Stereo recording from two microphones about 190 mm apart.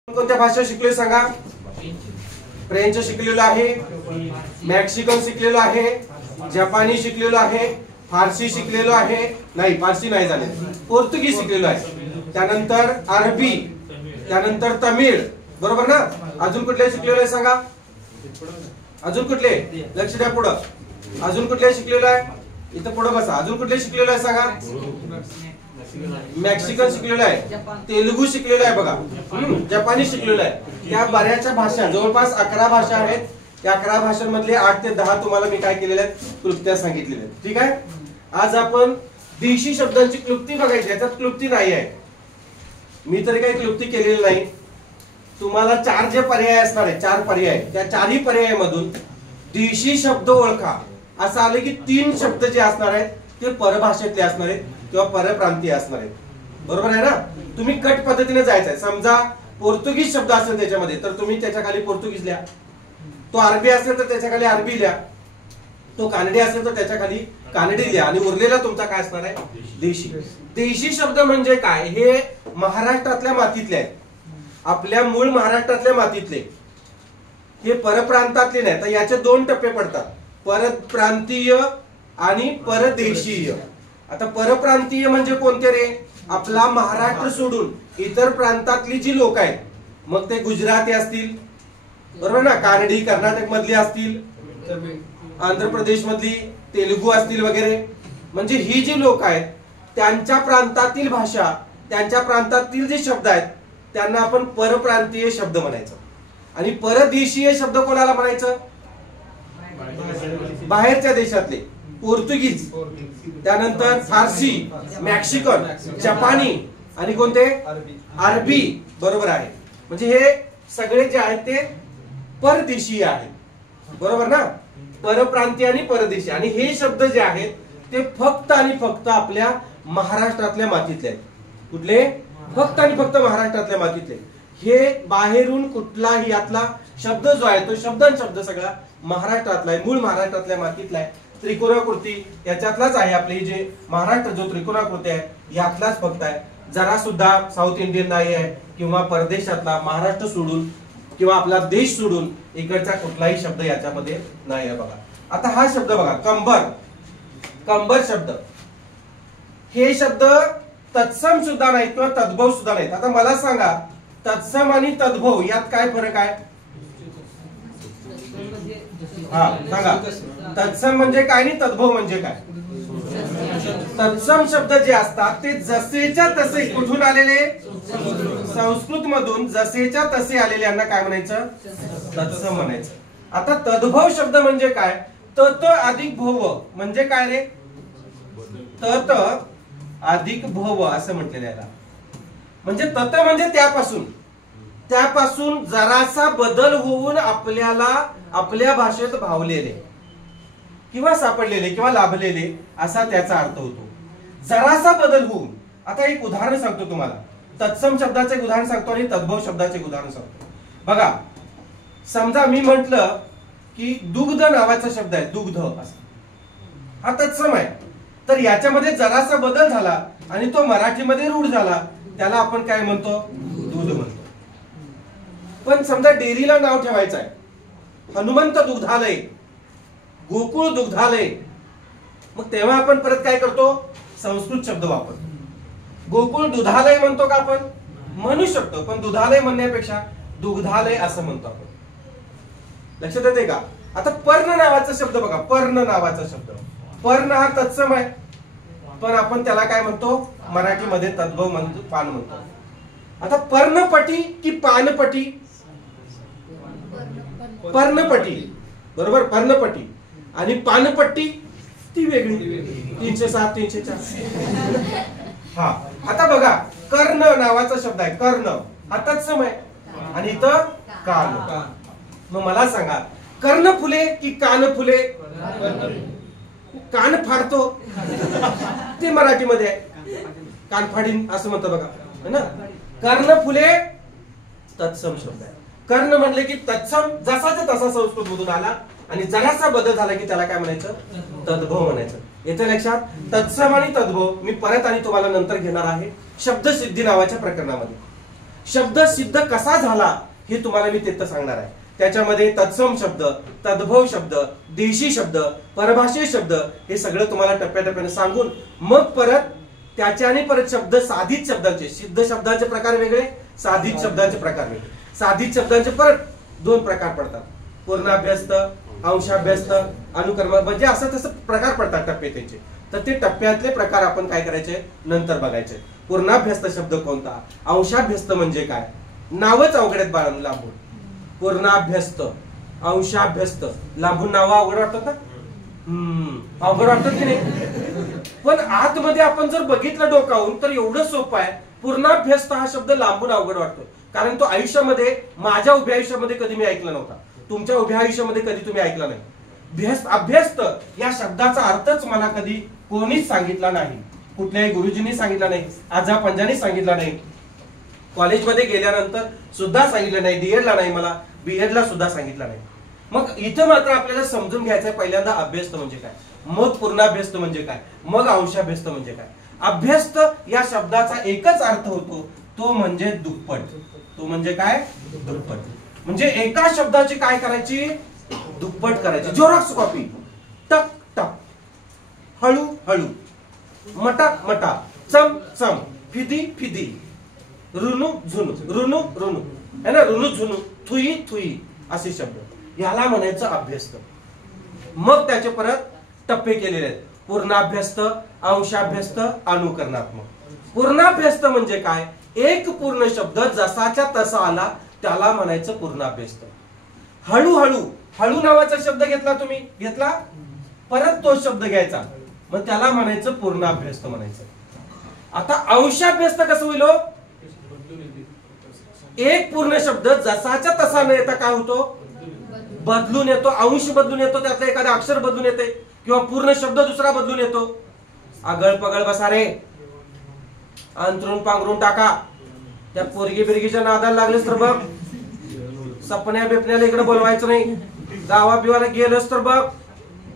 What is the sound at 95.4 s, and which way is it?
Speech, 15° left (ahead or behind).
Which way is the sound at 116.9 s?
15° left (ahead or behind).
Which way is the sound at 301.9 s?
15° left (ahead or behind).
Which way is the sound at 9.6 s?
20° left (ahead or behind).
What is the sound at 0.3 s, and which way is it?
A man's voice, 15° left (ahead or behind).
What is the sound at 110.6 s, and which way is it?
Speech, 15° left (ahead or behind).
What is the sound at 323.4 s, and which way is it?
Speech, 15° left (ahead or behind).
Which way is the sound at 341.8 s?
15° left (ahead or behind).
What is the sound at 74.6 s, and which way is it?
Speech, 15° left (ahead or behind).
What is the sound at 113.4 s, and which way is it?
Speech, 15° left (ahead or behind).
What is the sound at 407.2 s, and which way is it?
Speech, 10° left (ahead or behind).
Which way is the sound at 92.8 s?
20° left (ahead or behind).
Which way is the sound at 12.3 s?
20° left (ahead or behind).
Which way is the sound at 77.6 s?
15° left (ahead or behind).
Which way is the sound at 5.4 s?
15° left (ahead or behind).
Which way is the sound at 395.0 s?
10° left (ahead or behind).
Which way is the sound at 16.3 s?
20° left (ahead or behind).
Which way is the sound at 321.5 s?
15° left (ahead or behind).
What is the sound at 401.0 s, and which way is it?
Speech, 10° left (ahead or behind).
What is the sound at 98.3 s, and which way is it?
Speech, 20° left (ahead or behind).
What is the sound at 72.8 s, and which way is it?
A man's voice, 20° left (ahead or behind).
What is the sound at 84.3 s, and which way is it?
Speech, 15° left (ahead or behind).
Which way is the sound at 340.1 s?
10° left (ahead or behind).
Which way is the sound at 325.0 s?
15° left (ahead or behind).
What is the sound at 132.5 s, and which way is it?
A man's voice, 20° left (ahead or behind).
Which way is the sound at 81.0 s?
20° left (ahead or behind).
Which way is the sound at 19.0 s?
20° left (ahead or behind).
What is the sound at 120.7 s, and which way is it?
A man's voice, 15° left (ahead or behind).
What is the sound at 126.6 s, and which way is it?
A man's voice, 10° left (ahead or behind).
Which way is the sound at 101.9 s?
15° left (ahead or behind).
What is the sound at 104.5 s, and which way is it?
Speech, 15° left (ahead or behind).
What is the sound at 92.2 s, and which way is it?
A man's voice, 20° left (ahead or behind).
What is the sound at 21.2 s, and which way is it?
A man's voice, 20° left (ahead or behind).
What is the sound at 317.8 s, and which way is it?
Speech, 15° left (ahead or behind).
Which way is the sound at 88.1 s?
15° left (ahead or behind).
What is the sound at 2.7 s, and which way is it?
A man's voice, 20° left (ahead or behind).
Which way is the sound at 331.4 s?
15° left (ahead or behind).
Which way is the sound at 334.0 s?
15° left (ahead or behind).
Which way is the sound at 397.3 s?
10° left (ahead or behind).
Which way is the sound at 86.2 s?
20° left (ahead or behind).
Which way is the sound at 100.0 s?
15° left (ahead or behind).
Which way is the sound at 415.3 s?
10° left (ahead or behind).